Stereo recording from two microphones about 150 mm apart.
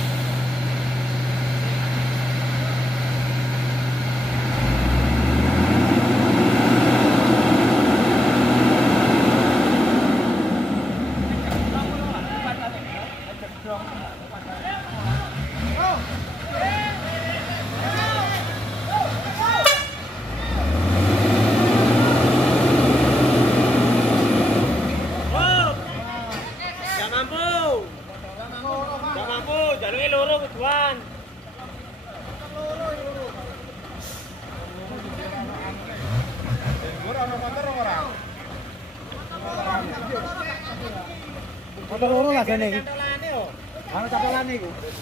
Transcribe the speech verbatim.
Motor loro lah jane iki. Ana catolane iku.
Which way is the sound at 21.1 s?
Centre (ahead or behind).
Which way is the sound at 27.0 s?
40° left (ahead or behind).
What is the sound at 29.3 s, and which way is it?
Vehicle, 50° left (ahead or behind).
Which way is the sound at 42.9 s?
90° left.